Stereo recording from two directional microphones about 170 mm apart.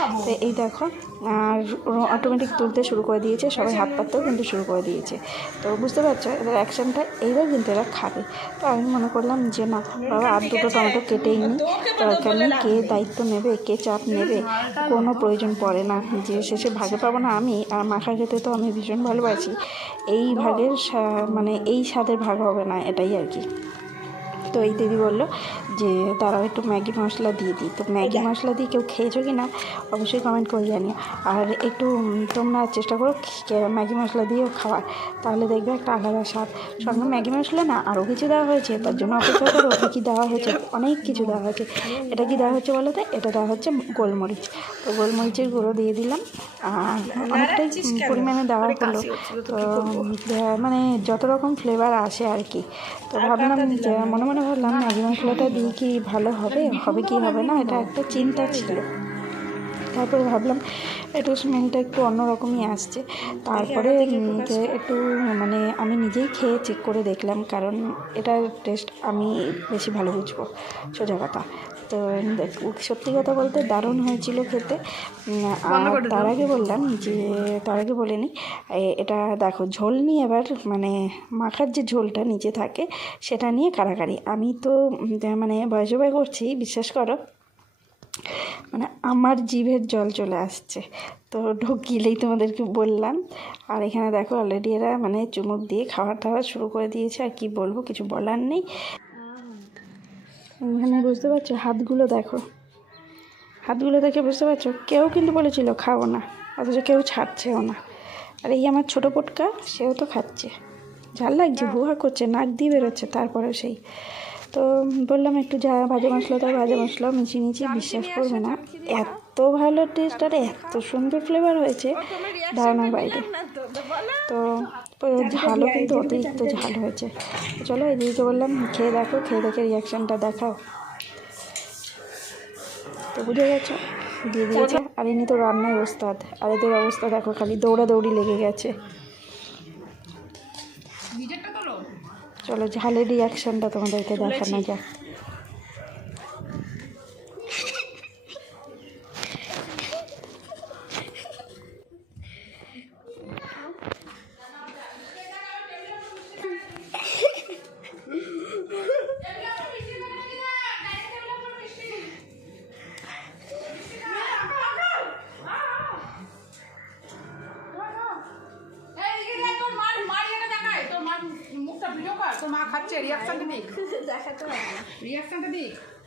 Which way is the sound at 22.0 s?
Centre (ahead or behind).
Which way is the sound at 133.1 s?
Centre (ahead or behind).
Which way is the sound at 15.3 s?
Centre (ahead or behind).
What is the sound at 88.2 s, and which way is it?
A woman's voice, 5° right (ahead or behind).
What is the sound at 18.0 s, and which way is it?
Speech, centre (ahead or behind).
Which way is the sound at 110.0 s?
10° right (ahead or behind).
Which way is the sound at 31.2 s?
Centre (ahead or behind).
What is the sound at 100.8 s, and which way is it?
Speech, 10° right (ahead or behind).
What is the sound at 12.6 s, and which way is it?
Speech, centre (ahead or behind).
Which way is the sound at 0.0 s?
Centre (ahead or behind).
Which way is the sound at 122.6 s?
15° right (ahead or behind).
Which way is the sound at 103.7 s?
10° right (ahead or behind).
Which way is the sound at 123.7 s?
5° right (ahead or behind).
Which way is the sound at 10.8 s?
Centre (ahead or behind).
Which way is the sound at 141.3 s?
65° left (ahead or behind).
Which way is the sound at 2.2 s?
Centre (ahead or behind).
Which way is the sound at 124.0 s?
15° right (ahead or behind).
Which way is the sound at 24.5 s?
Centre (ahead or behind).